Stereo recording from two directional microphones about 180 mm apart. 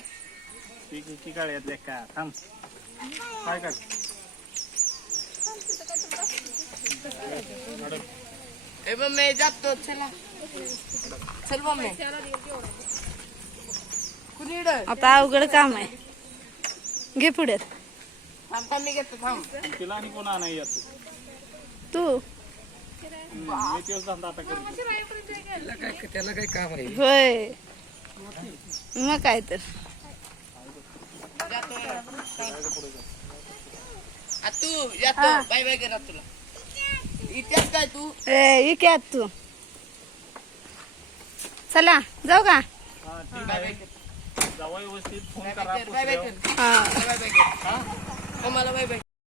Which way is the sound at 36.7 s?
60° left (ahead or behind).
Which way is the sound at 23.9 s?
30° right (ahead or behind).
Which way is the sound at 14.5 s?
5° left (ahead or behind).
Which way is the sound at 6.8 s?
35° left (ahead or behind).